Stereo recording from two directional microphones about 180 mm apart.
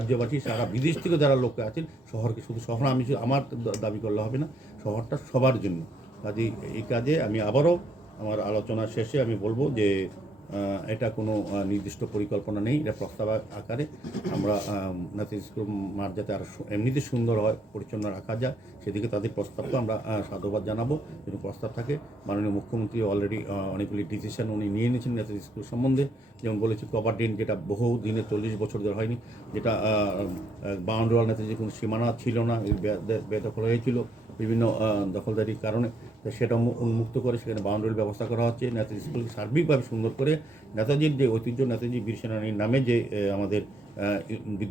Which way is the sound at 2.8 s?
15° left (ahead or behind).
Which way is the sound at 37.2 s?
15° left (ahead or behind).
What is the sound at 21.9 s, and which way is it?
Speech, 15° left (ahead or behind).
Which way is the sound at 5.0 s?
15° left (ahead or behind).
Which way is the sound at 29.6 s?
15° left (ahead or behind).